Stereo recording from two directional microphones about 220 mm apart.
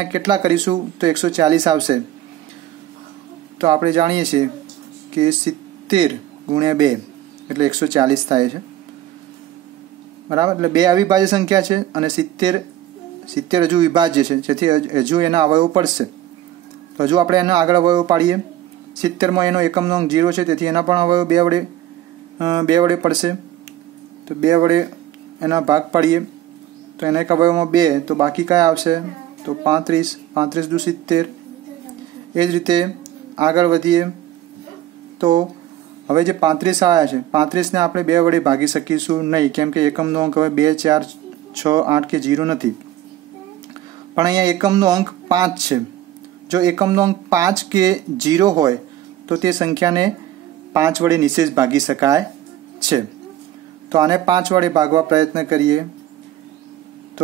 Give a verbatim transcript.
કેટલા કરીશું તો એકસો ચાલીસ આવશે। તો આપણે જાણીએ છીએ કે સિત્તેર ગુણ્યા બે એટલે એકસો ચાલીસ થાય છે બરાબર। એટલે બે અવિભાજ્ય સંખ્યા છે અને સિત્તેર સિત્તેર હજુ વિભાજ્ય છે, જેથી હજુ એના અવયવો પડશે। તો હજુ આપણે એનો આગળ અવયવો પાડીએ। સિત્તેરમાં એનો એકમનો અંક જીરો છે, તેથી એના પણ અવયવો બે વડે બે વડે પડશે। તો બે વડે એના ભાગ પાડીએ તો એના એક અવયવમાં બે, તો બાકી કયા આવશે તો પાંત્રીસ, પાંત્રીસ દુ સિત્તેર। એ જ રીતે આગળ વધીએ તો હવે જે પાંત્રીસ આવ્યા છે, પાંત્રીસને આપણે બે વડે ભાગી શકીશું નહીં, કેમ કે એકમનો અંક હવે બે, ચાર, છ, આઠ કે જીરો નથી, પણ અહીંયા એકમનો અંક પાંચ છે। જો એકમનો અંક પાંચ કે જીરો હોય તો તે સંખ્યાને પાંચ વડે નિશેષ ભાગી શકાય છે। તો આને પાંચ વડે ભાગવા પ્રયત્ન કરીએ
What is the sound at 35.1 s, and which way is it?
Speech, 20° right (ahead or behind).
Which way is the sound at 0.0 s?
20° right (ahead or behind).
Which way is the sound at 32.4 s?
20° right (ahead or behind).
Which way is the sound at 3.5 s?
25° right (ahead or behind).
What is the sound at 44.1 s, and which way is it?
Speech, 20° right (ahead or behind).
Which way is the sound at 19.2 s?
20° right (ahead or behind).